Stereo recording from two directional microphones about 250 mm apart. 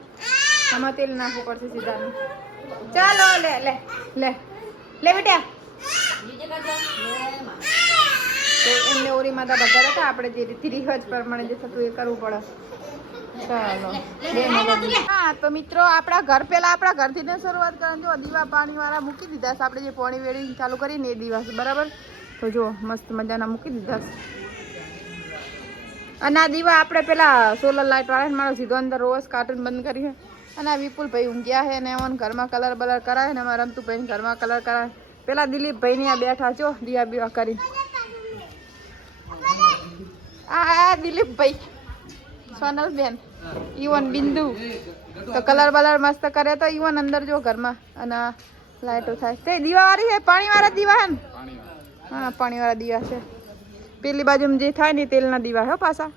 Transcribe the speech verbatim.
આમાં તેલ નાખવું પડશે સીધાનું. ચાલો લે લે લે લે બેટા. તો એમને ઓરી માતા બધા હતા, આપણે જે રીતિ રિવાજ પ્રમાણે જે થતું એ કરવું પડે. ચાલો હા તો મિત્રો આપણા ઘર પેલા આપણા ઘરથી ને શરૂઆત કરવાની. જો દીવા પાણી વાળા મૂકી દીધા છે, આપણે જે પાણી વેળી ચાલુ કરીને એ દીવા છે બરાબર. તો જો મસ્ત મજાના મૂકી દીધા છે. અને આ દીવા આપણે પેલા સોલર લાઇટ વાળા મારો સીધો અંદર રોજ કાર્ટૂન બંધ કરી છે. અને આ વિપુલભાઈ ઊંઘ્યા છે ને એમાં ઘરમાં કલર બલર કરાય ને અમારા રમતુભાઈ ઘરમાં કલર કરાય. પેલા દિલીપભાઈ ની આ બેઠા છો દીવા બીવા કરી. આ દિલીપભાઈ સોનલ બેન ઈવન બિંદુ તો કલર બલર મસ્ત કરે તો ઈવન અંદર જો ઘરમાં. અને લાઈટો થાય તે દીવા વાળી છે, પાણી વાળા દીવા હે ને? હા પાણી વાળા દીવા છે. પેલી બાજુ જે થાય ને તેલના દીવા હે પાછા.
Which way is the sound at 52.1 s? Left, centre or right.
Centre.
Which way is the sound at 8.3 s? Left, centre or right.
Centre.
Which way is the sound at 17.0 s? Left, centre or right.
Right.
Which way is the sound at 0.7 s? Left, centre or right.
Centre.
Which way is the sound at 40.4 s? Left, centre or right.
Centre.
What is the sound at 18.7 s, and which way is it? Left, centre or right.
A man's voice, centre.